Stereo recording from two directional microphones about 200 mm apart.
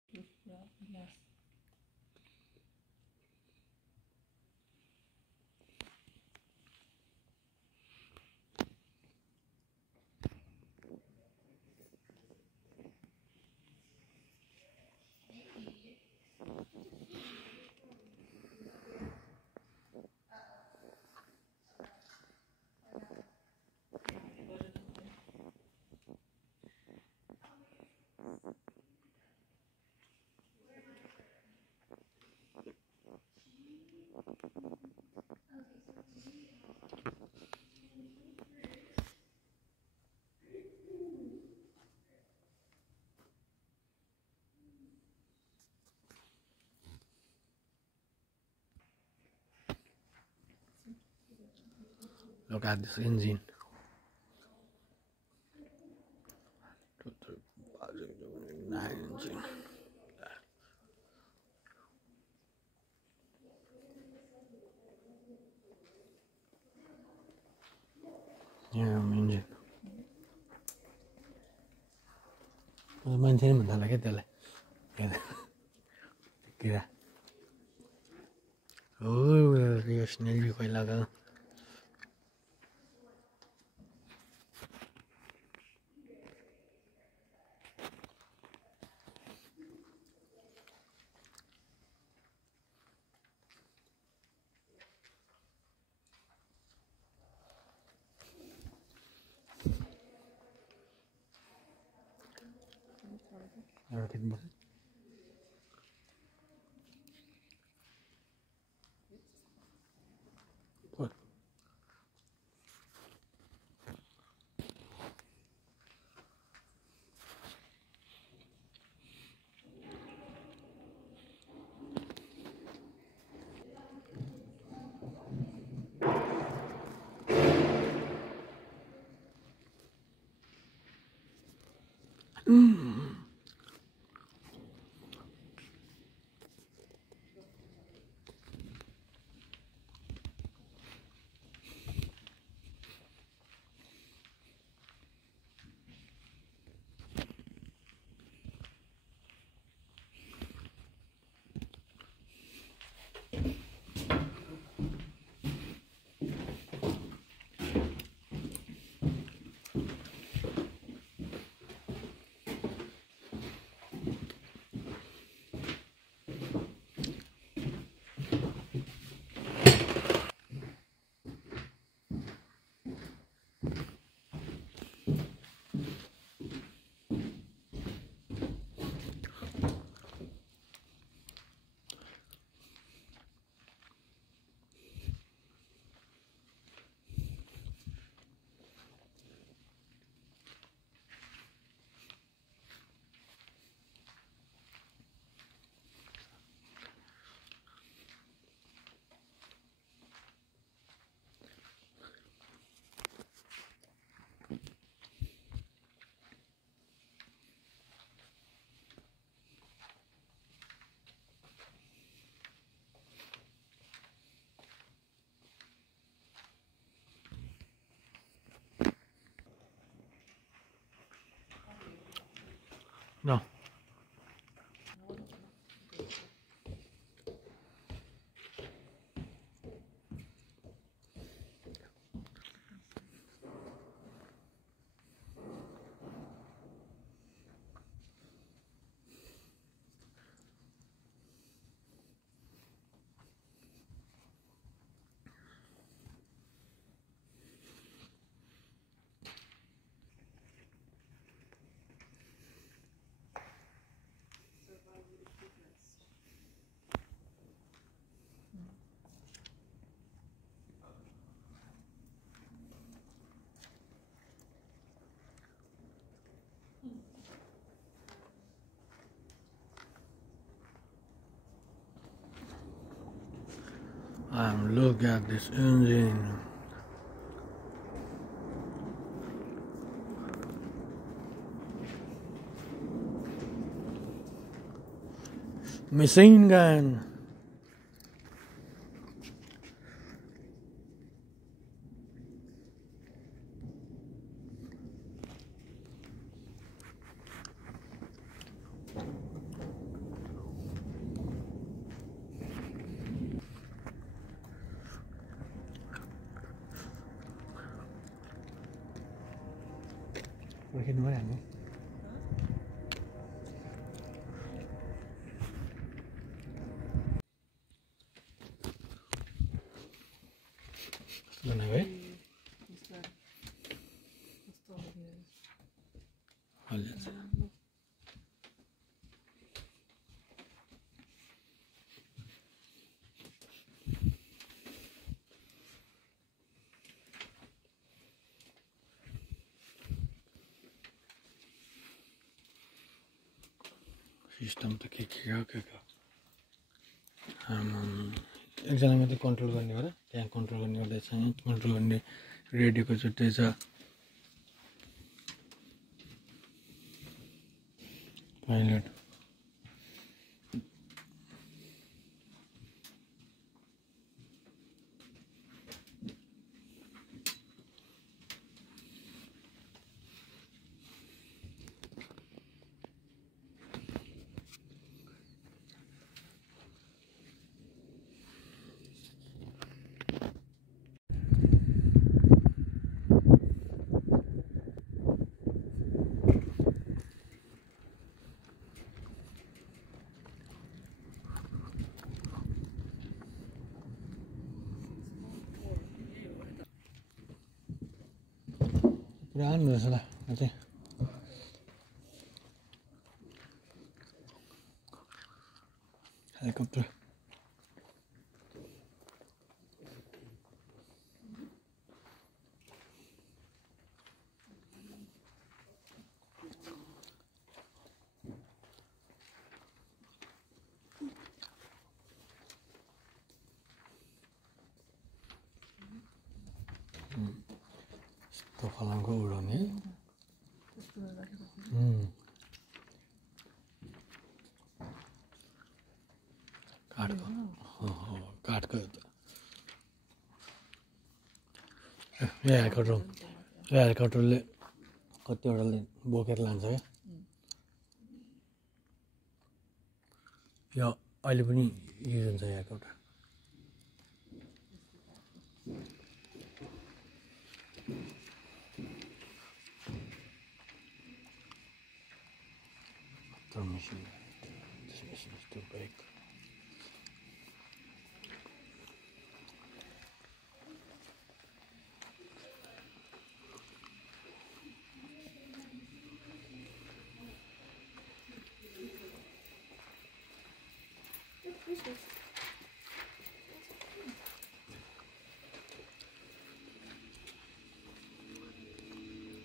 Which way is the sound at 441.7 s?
5° left (ahead or behind).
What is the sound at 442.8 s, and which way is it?
Speech, centre (ahead or behind).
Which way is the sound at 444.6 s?
20° right (ahead or behind).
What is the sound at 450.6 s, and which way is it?
Speech, 15° right (ahead or behind).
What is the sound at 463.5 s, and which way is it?
Speech, 15° right (ahead or behind).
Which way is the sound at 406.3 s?
35° right (ahead or behind).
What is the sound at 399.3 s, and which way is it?
Speech, 25° right (ahead or behind).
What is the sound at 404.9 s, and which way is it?
Biting, 5° right (ahead or behind).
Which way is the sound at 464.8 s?
20° right (ahead or behind).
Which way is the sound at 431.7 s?
20° right (ahead or behind).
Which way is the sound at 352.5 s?
Centre (ahead or behind).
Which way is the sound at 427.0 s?
10° right (ahead or behind).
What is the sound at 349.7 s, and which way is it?
Speech, 35° left (ahead or behind).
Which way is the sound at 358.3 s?
35° left (ahead or behind).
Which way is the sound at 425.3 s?
20° right (ahead or behind).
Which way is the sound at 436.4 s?
20° right (ahead or behind).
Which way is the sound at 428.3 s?
15° right (ahead or behind).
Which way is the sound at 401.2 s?
15° right (ahead or behind).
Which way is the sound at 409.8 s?
65° left (ahead or behind).